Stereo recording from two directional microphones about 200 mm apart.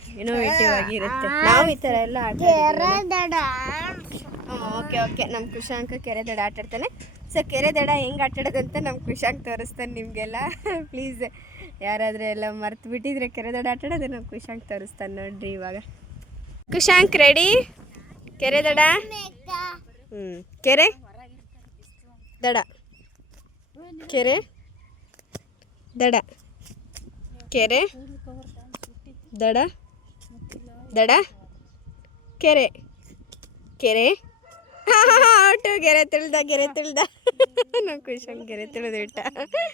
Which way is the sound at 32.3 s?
50° left (ahead or behind).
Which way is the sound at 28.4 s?
10° right (ahead or behind).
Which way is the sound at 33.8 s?
45° left (ahead or behind).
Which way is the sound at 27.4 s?
50° left (ahead or behind).